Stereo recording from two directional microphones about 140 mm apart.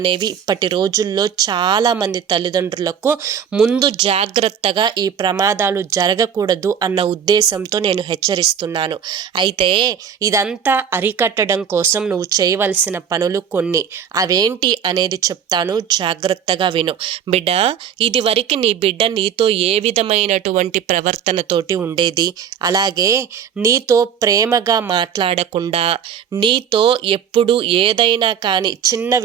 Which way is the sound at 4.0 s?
45° right (ahead or behind).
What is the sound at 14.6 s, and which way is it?
A woman's voice, 30° right (ahead or behind).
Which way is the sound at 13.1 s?
25° right (ahead or behind).